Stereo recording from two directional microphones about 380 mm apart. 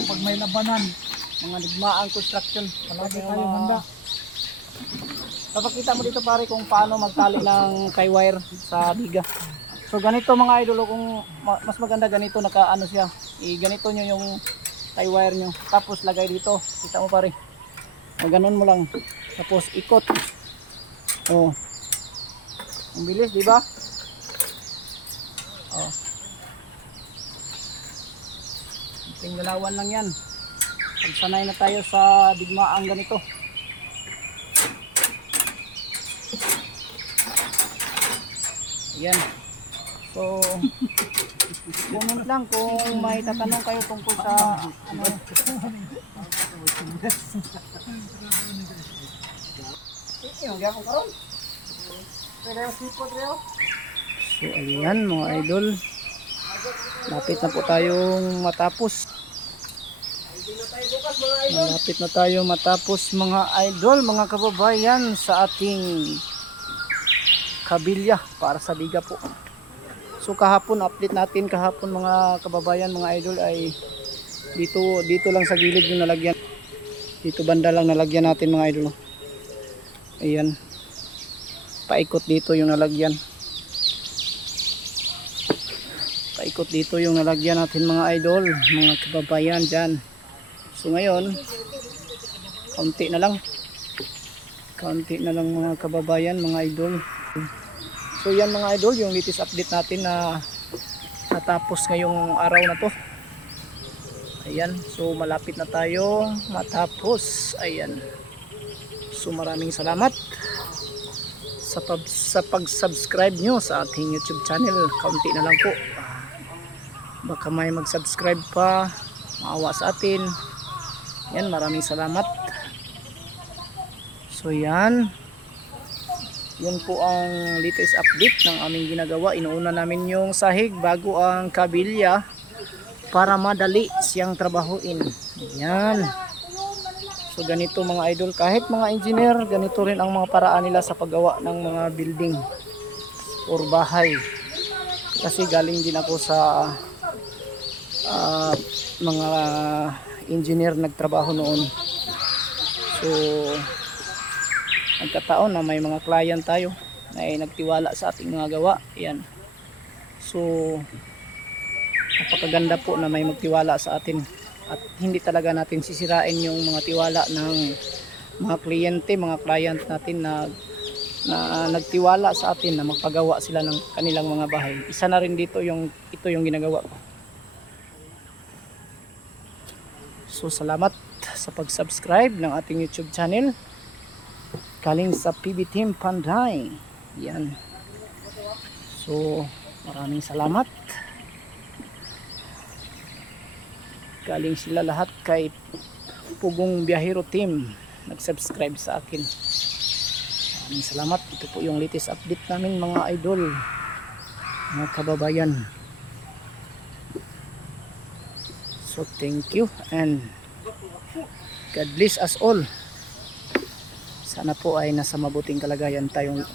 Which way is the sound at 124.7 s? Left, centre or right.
Centre.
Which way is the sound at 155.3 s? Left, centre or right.
Centre.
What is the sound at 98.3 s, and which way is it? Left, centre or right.
Speech, centre.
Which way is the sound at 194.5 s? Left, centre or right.
Centre.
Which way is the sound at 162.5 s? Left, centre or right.
Centre.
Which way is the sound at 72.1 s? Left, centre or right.
Right.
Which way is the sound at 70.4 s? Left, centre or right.
Centre.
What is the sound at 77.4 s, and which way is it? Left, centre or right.
Speech, right.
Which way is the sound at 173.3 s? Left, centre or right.
Centre.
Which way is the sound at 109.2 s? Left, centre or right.
Centre.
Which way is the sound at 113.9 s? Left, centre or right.
Centre.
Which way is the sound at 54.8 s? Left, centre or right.
Centre.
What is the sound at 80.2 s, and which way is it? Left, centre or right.
Speech, centre.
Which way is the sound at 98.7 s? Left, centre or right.
Centre.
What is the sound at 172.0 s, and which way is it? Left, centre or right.
Speech, centre.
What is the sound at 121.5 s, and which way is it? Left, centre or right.
Speech, centre.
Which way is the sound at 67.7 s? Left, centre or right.
Centre.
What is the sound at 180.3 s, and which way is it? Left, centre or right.
Speech, centre.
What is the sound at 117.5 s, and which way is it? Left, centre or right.
Speech, centre.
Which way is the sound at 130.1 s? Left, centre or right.
Centre.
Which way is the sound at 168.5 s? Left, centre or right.
Centre.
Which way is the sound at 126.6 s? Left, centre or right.
Centre.